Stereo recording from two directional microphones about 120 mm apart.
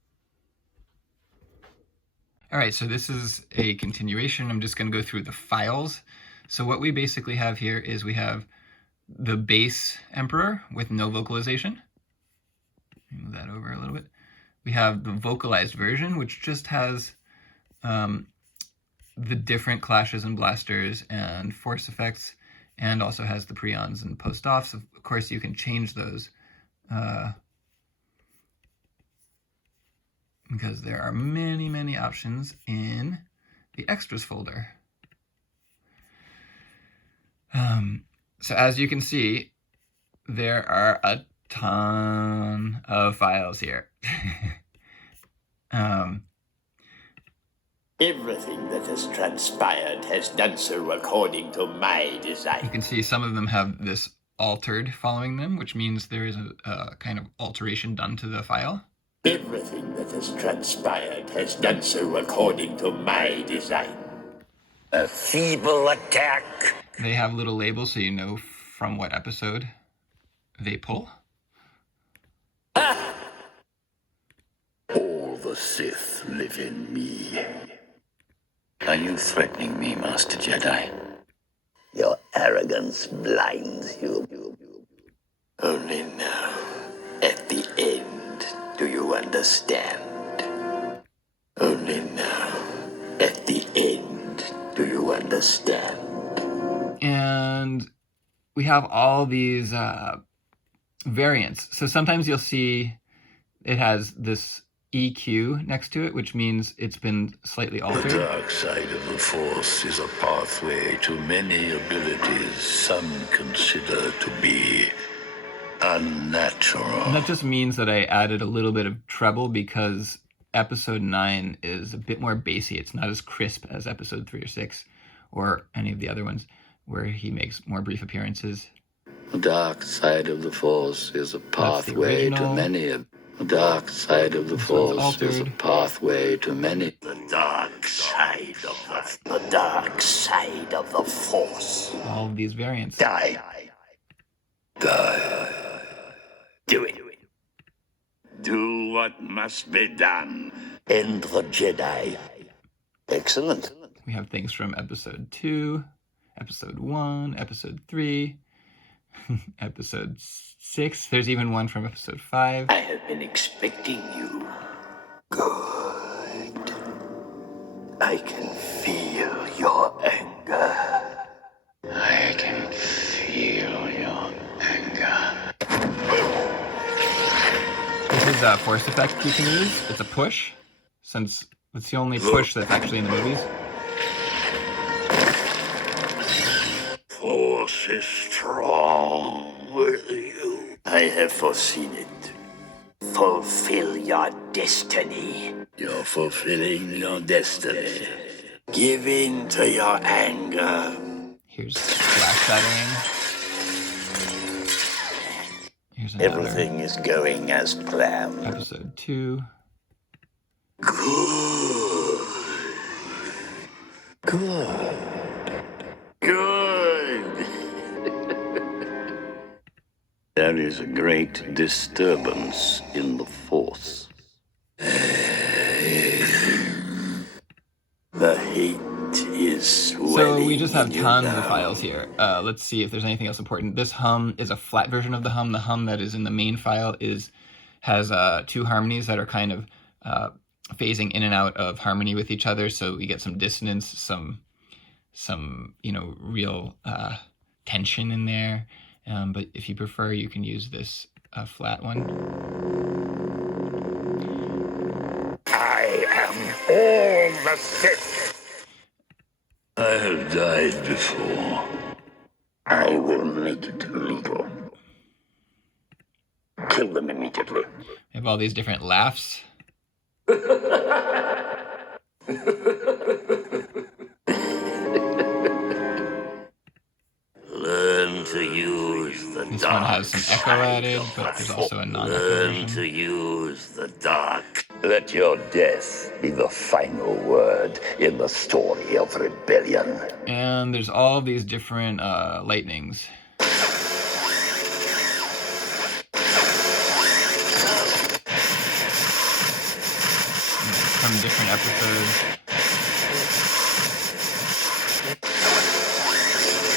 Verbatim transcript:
All right, so this is a continuation. I'm just going to go through the files. So what we basically have here is we have the bass Emperor with no vocalization. Move that over a little bit. We have the vocalized version, which just has um, the different clashes and blasters and force effects, and also has the preons and post-offs. Of course, you can change those uh, because there are many, many options in the extras folder. Um, so as you can see, there are a ton of files here. um, Everything that has transpired has done so according to my design. You can see some of them have this altered following them, which means there is a, a kind of alteration done to the file. Everything that has transpired has done so according to my design. A feeble attack. They have little labels so you know from what episode they pull. Ah! All the Sith live in me. Are you threatening me, Master Jedi? Your arrogance blinds you. Only now, at the end, do you understand? Only now, at the end, do you understand? And we have all these uh, variants. So sometimes you'll see it has this E Q next to it, which means it's been slightly altered. The dark side of the Force is a pathway to many abilities some consider to be unnatural. And that just means that I added a little bit of treble because episode nine is a bit more bassy. It's not as crisp as episode three or six or any of the other ones where he makes more brief appearances. The dark side of the Force is a pathway to many. The dark side of the Force is a pathway to many. The dark side of the, the dark side of the Force. All of these variants. Die. Die. Do it. Do what must be done. End the Jedi. Excellent. We have things from episode two, episode one, episode three, episode six. There's even one from episode five. I have been expecting you. Good. I can feel your anger. I can feel your anger. This is a force effect you can use. It's a push, since it's the only push that's actually in the movies. Force is strong with you. I have foreseen it. Fulfill your destiny. You're fulfilling your destiny. Give in to your anger. Here's flashlighting. Here's everything is going as planned. Episode two. Good. Good. Good. There is a great disturbance in the Force. The heat is swelling. So we just have tons of files here. Uh, let's see if there's anything else important. This hum is a flat version of the hum. The hum that is in the main file is has uh, two harmonies that are kind of uh, phasing in and out of harmony with each other. So we get some dissonance, some some you know real uh, tension in there. Um, but if you prefer, you can use this uh, flat one. I am all the Sith. I have died before. I will make it legal. Kill them immediately. We have all these different laughs. Learn to use the this dark. This one has some echo added, but there's also a non-echo version. Learn to use the dark. Let your death be the final word in the story of rebellion. And there's all these different uh, lightnings. From different episodes.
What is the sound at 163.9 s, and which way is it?
Speech, 40° right (ahead or behind).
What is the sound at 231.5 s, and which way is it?
Speech, 15° left (ahead or behind).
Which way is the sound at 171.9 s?
40° right (ahead or behind).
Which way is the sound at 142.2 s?
15° left (ahead or behind).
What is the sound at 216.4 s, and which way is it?
Music, 10° right (ahead or behind).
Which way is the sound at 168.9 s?
10° right (ahead or behind).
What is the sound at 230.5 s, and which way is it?
Speech, 20° left (ahead or behind).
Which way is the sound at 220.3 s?
15° right (ahead or behind).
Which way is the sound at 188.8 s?
10° right (ahead or behind).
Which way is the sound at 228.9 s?
25° right (ahead or behind).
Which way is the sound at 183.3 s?
20° right (ahead or behind).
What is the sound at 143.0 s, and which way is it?
Whispering, 40° right (ahead or behind).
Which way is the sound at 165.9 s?
40° right (ahead or behind).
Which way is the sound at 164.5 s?
40° right (ahead or behind).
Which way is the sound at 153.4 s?
10° right (ahead or behind).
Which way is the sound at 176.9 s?
35° right (ahead or behind).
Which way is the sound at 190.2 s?
30° right (ahead or behind).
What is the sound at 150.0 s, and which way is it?
Speech, 35° right (ahead or behind).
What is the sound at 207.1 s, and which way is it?
A man's voice, 10° right (ahead or behind).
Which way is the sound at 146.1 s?
40° right (ahead or behind).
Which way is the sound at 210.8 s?
10° right (ahead or behind).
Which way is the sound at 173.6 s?
10° right (ahead or behind).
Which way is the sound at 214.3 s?
10° right (ahead or behind).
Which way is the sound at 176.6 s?
10° right (ahead or behind).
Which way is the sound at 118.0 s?
15° left (ahead or behind).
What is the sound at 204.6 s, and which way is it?
Clink, 10° right (ahead or behind).